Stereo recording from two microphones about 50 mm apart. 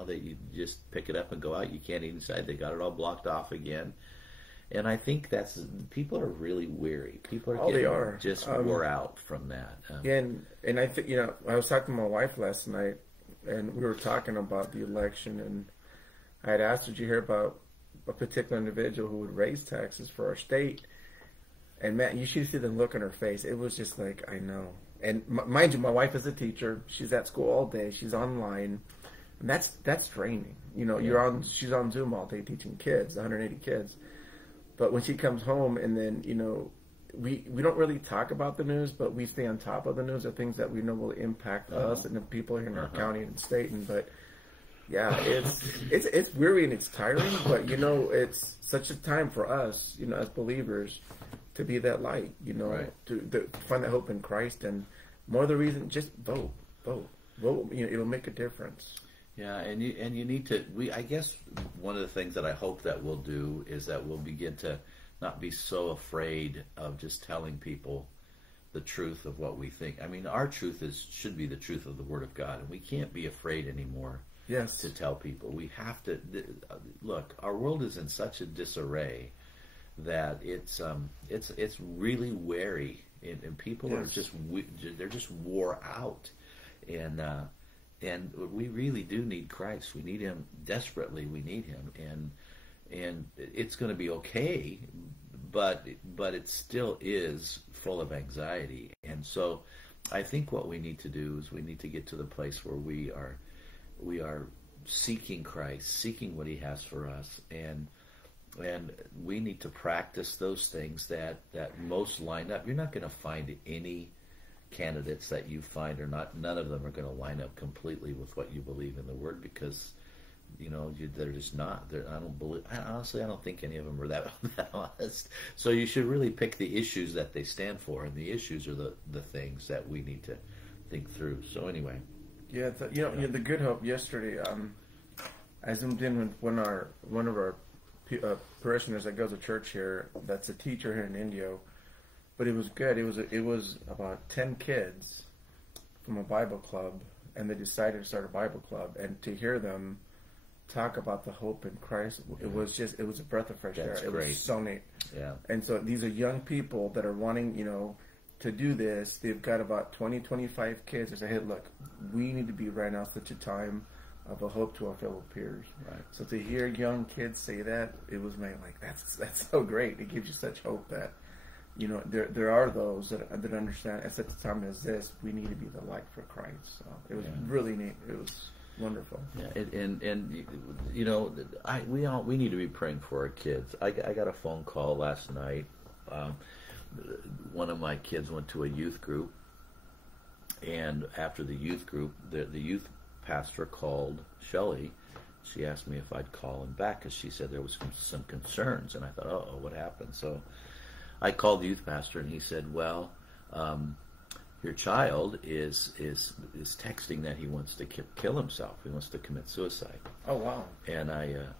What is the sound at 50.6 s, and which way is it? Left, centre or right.
Speech, centre.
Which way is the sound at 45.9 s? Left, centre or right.
Right.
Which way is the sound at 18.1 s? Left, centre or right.
Right.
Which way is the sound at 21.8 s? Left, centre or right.
Right.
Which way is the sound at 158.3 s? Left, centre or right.
Right.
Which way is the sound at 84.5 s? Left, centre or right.
Centre.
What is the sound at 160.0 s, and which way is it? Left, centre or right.
Speech, right.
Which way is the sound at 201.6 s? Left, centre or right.
Left.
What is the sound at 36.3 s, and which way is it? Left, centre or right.
Speech, centre.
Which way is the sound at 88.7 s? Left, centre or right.
Left.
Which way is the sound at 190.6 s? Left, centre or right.
Left.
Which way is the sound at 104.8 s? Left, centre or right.
Left.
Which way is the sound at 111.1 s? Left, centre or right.
Centre.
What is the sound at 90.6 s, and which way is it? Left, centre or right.
Speech, left.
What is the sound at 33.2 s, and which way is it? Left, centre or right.
Speech, centre.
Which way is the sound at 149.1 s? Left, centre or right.
Right.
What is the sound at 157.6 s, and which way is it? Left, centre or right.
Speech, centre.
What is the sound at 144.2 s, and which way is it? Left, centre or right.
Speech, right.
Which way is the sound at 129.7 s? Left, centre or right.
Centre.